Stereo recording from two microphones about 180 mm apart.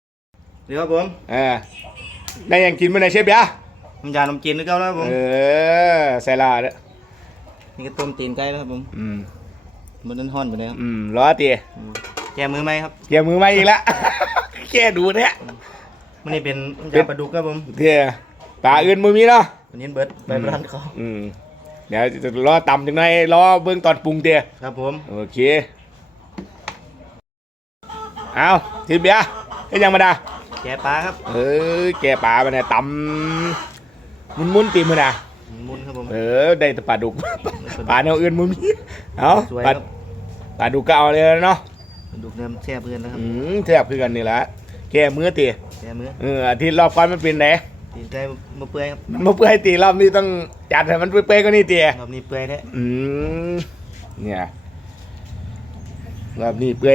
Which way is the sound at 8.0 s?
25° right (ahead or behind).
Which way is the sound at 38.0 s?
5° left (ahead or behind).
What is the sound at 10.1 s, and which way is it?
Speech, 25° right (ahead or behind).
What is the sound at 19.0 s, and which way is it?
Speech, centre (ahead or behind).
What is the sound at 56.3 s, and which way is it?
Speech, 5° left (ahead or behind).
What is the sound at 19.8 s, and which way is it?
Speech, 10° right (ahead or behind).